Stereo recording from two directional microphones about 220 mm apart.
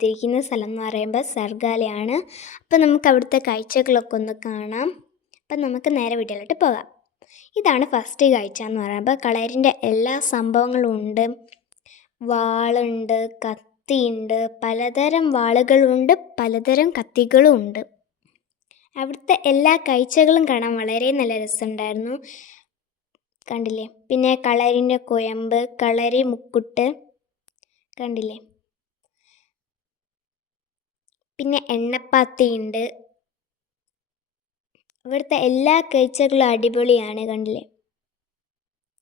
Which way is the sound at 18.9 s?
35° left (ahead or behind).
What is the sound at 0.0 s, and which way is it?
A woman's voice, 30° left (ahead or behind).